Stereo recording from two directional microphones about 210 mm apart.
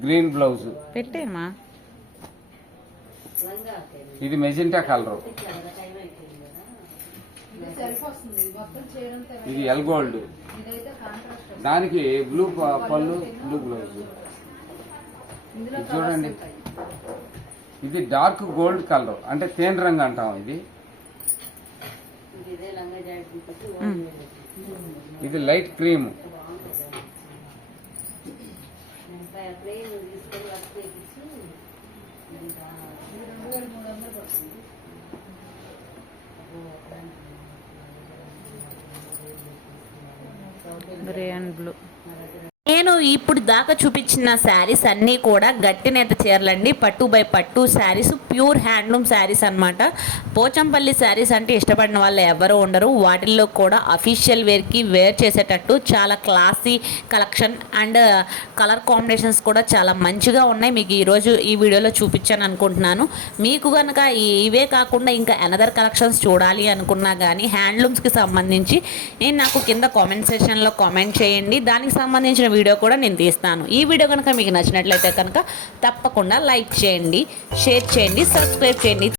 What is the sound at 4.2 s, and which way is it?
Speech, 20° right (ahead or behind).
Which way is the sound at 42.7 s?
50° left (ahead or behind).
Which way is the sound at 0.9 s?
Centre (ahead or behind).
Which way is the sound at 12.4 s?
25° right (ahead or behind).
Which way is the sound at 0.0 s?
30° right (ahead or behind).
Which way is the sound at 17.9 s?
20° right (ahead or behind).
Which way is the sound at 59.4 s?
50° left (ahead or behind).